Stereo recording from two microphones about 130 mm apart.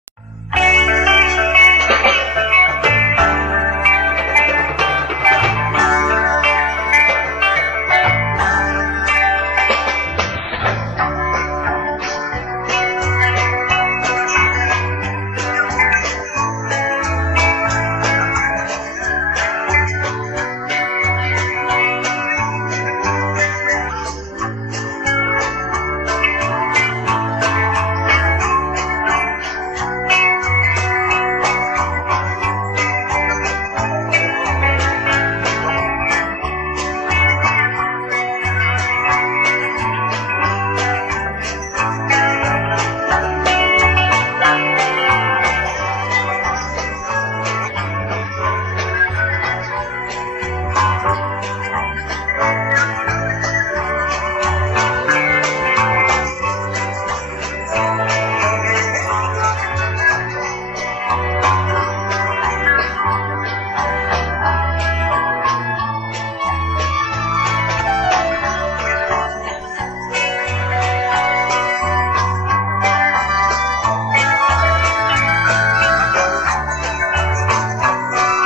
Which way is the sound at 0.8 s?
55° right (ahead or behind).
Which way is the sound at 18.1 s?
55° right (ahead or behind).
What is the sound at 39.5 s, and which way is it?
Music, 55° right (ahead or behind).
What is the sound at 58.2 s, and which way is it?
Music, 55° right (ahead or behind).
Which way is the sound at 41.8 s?
50° right (ahead or behind).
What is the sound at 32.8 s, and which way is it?
Music, 55° right (ahead or behind).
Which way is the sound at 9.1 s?
55° right (ahead or behind).